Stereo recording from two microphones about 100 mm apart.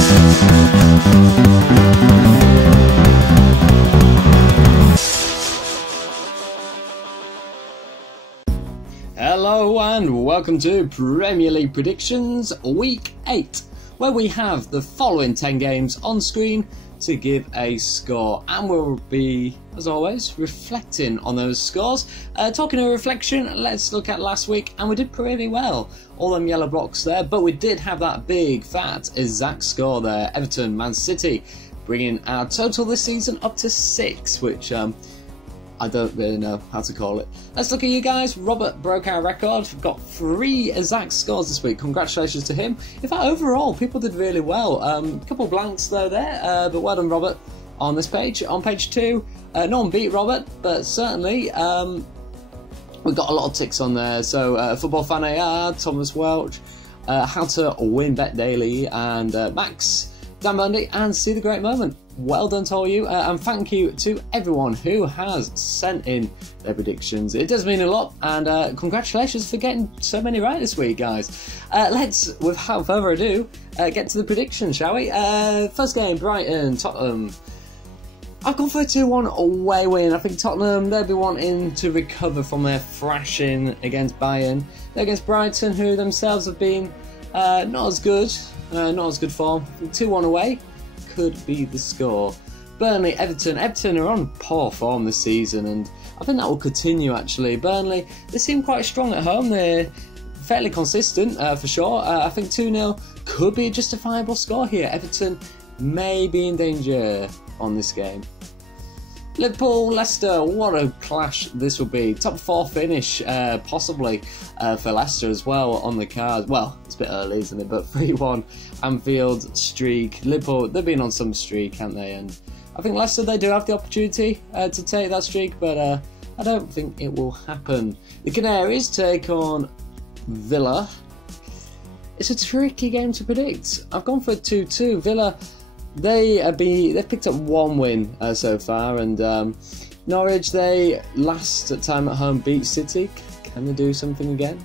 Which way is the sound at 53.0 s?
45° left (ahead or behind).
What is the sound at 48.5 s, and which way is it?
Speech, 90° left.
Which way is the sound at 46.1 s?
90° left.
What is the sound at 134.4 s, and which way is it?
Speech, 60° left (ahead or behind).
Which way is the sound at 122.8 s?
80° left.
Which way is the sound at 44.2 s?
55° left (ahead or behind).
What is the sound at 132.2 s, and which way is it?
Speech, 65° left (ahead or behind).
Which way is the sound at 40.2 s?
90° left.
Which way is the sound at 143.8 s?
40° left (ahead or behind).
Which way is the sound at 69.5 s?
85° left.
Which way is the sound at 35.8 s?
45° left (ahead or behind).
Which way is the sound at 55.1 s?
60° left (ahead or behind).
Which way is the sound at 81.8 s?
90° left.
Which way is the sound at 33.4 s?
90° left.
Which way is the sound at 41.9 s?
45° left (ahead or behind).